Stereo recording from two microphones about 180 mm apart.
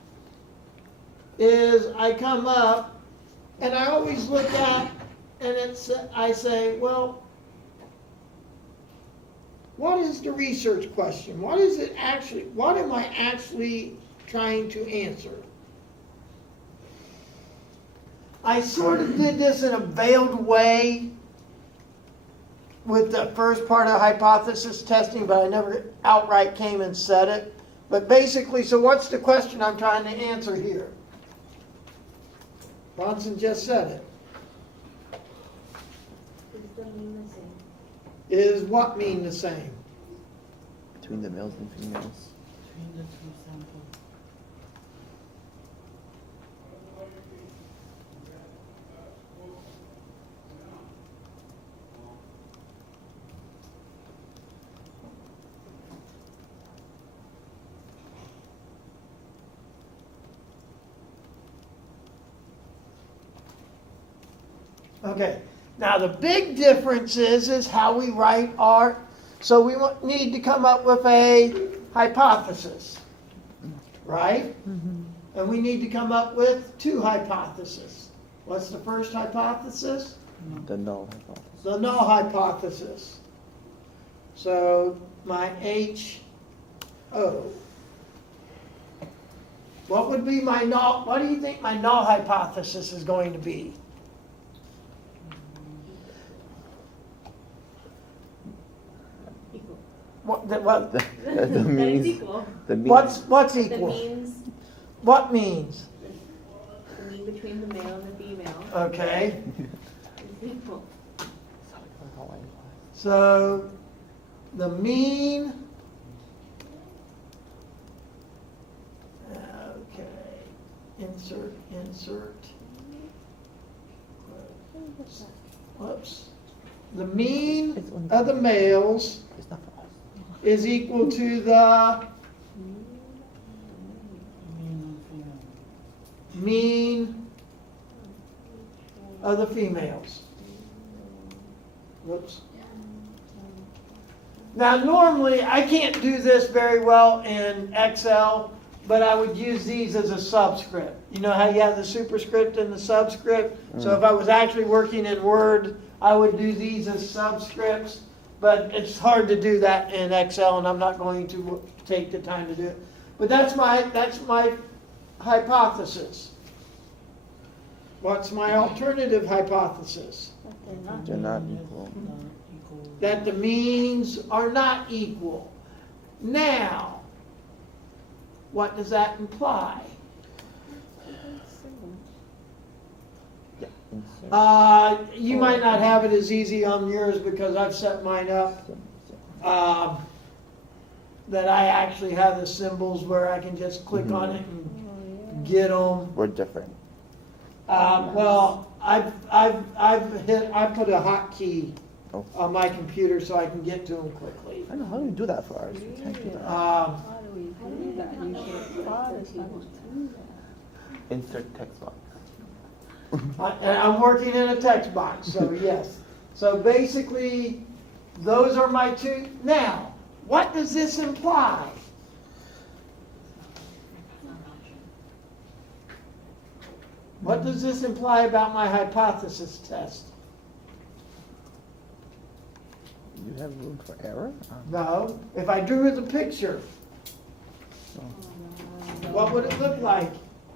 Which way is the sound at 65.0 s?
20° left (ahead or behind).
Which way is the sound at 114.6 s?
30° left (ahead or behind).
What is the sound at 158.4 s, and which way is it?
A man's voice, 10° right (ahead or behind).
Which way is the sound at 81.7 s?
40° left (ahead or behind).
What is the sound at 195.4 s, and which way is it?
Speech, 30° left (ahead or behind).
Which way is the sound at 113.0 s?
30° left (ahead or behind).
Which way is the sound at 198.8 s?
30° left (ahead or behind).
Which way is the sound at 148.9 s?
Centre (ahead or behind).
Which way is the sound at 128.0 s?
45° left (ahead or behind).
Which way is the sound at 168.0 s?
40° left (ahead or behind).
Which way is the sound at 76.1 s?
35° left (ahead or behind).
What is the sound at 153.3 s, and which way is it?
A man's voice, centre (ahead or behind).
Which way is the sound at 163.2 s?
30° left (ahead or behind).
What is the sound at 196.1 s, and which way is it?
Speech, 20° left (ahead or behind).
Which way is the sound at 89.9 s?
40° left (ahead or behind).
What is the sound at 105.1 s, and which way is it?
A man's voice, 15° right (ahead or behind).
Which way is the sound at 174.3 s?
30° left (ahead or behind).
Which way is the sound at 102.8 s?
15° right (ahead or behind).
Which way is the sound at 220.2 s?
5° left (ahead or behind).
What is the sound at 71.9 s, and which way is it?
A man's voice, 5° right (ahead or behind).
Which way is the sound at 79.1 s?
35° left (ahead or behind).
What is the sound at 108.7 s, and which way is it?
A man's voice, 5° left (ahead or behind).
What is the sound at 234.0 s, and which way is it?
Speech, 20° left (ahead or behind).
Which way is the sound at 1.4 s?
35° left (ahead or behind).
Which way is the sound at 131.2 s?
45° left (ahead or behind).